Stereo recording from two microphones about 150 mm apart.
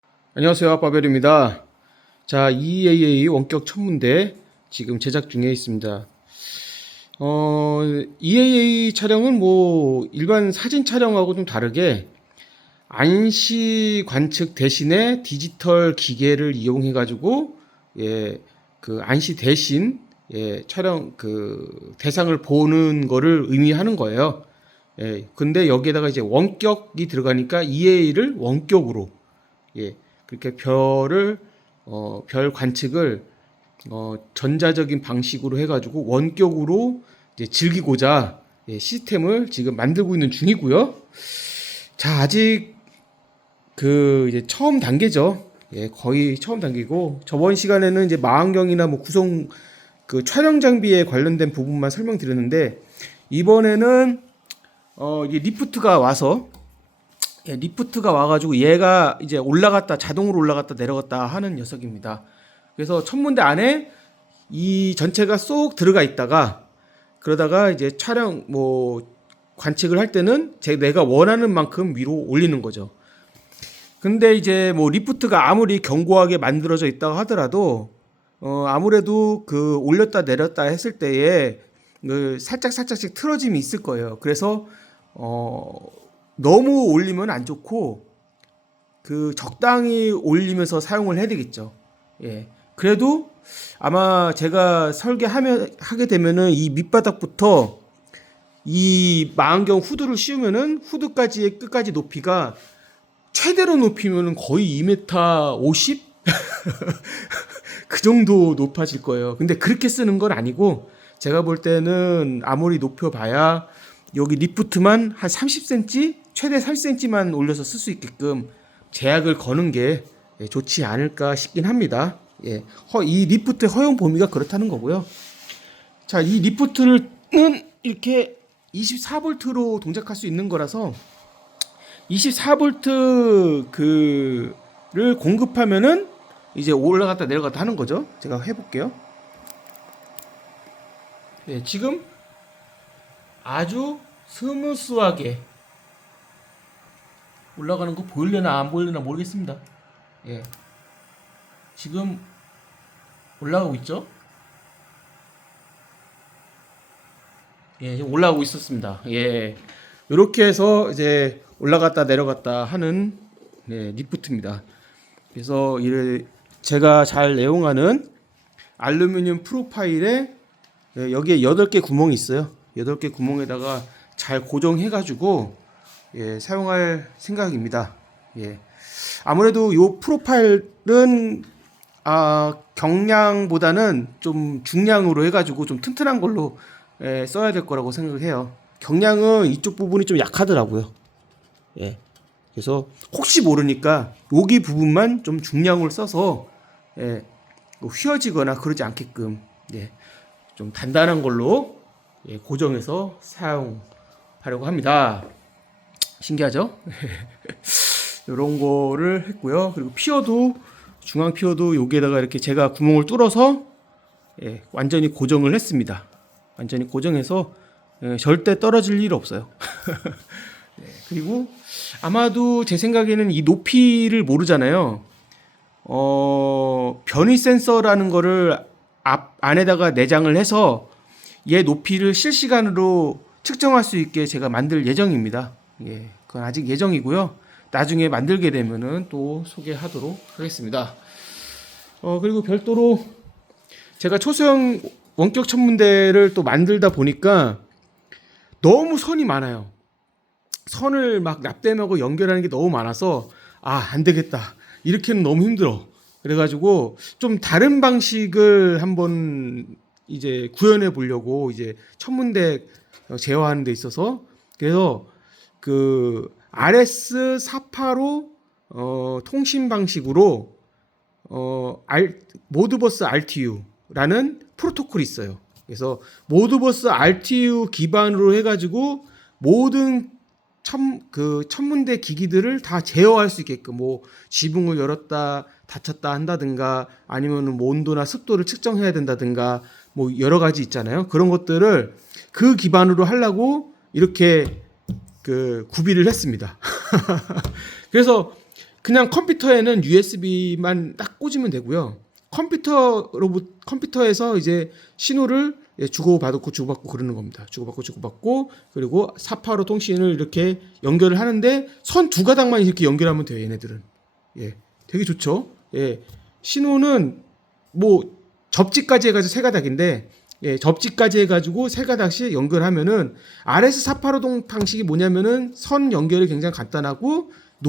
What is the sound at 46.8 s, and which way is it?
Speech, 10° right (ahead or behind).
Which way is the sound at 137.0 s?
5° right (ahead or behind).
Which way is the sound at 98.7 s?
25° right (ahead or behind).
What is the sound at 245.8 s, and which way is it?
Speech, 15° right (ahead or behind).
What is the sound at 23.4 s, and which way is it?
Speech, 20° right (ahead or behind).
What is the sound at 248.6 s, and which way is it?
Speech, 20° right (ahead or behind).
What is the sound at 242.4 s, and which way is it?
Speech, 5° left (ahead or behind).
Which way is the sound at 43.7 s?
35° right (ahead or behind).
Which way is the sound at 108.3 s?
30° right (ahead or behind).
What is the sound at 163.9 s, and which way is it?
Speech, 10° right (ahead or behind).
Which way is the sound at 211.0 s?
10° right (ahead or behind).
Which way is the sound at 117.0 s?
10° right (ahead or behind).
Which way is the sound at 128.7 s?
20° right (ahead or behind).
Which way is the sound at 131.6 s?
20° right (ahead or behind).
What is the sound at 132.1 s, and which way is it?
Speech, 10° right (ahead or behind).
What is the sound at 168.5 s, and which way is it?
Speech, 15° right (ahead or behind).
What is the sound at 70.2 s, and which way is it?
Speech, 15° right (ahead or behind).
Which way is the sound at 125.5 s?
40° right (ahead or behind).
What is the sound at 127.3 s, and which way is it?
Speech, 90° right.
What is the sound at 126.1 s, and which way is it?
Speech, 25° right (ahead or behind).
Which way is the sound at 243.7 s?
10° right (ahead or behind).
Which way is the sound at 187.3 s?
15° right (ahead or behind).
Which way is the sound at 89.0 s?
20° right (ahead or behind).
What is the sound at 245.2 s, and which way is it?
Speech, 35° right (ahead or behind).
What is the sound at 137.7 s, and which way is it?
Speech, 25° right (ahead or behind).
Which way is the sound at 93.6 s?
15° right (ahead or behind).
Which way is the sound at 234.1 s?
15° right (ahead or behind).